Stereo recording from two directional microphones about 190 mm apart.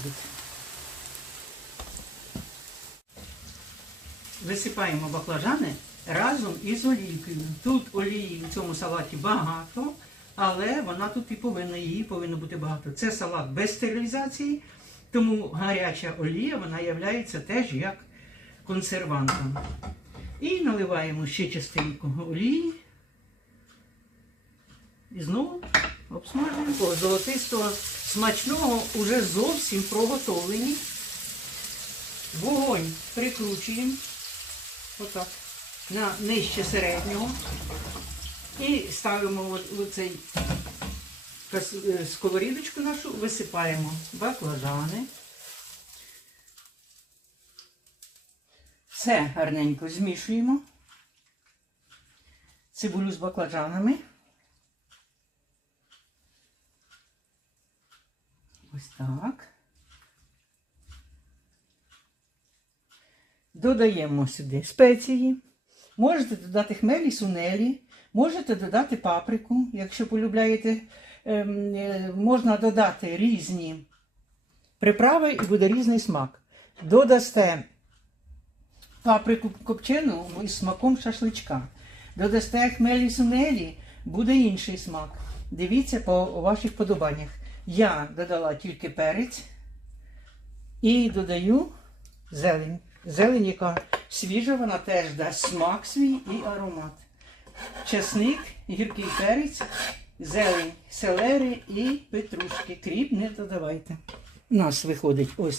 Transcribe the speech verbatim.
Висипаємо баклажани разом із олійкою. Тут олії в цьому салаті багато, але вона тут і повинна, її повинно бути багато. Це салат без стерилізації, тому гаряча олія, вона є теж як консервантом. І наливаємо ще частинку олії. І знову обсмажуємо. Золотистого, смачного, уже зовсім проготовлені. Вогонь прикручуємо. Отак. На нижче середнього. І ставимо в цей сковорідочку нашу, висипаємо баклажани. Все гарненько змішуємо. Цибулю з баклажанами. Ось так. Додаємо сюди спеції. Можете додати хмелі, сунелі, можете додати паприку, якщо полюбляєте. Можна додати різні приправи і буде різний смак. Додасте паприку копчену із смаком шашличка. Додасте хмелі, сунелі, буде інший смак. Дивіться по ваших вподобаннях. Я додала тільки перець і додаю зелень. Зелень, яка свіжа, вона теж дасть смак свій і аромат. Часник, гіркий перець, зелень, селери і петрушки. Кріп не додавайте. У нас виходить ось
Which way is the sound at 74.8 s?
30° right (ahead or behind).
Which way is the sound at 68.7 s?
25° right (ahead or behind).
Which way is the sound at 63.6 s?
15° right (ahead or behind).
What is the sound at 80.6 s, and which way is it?
Speech, 25° right (ahead or behind).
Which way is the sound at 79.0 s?
20° right (ahead or behind).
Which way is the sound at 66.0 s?
25° right (ahead or behind).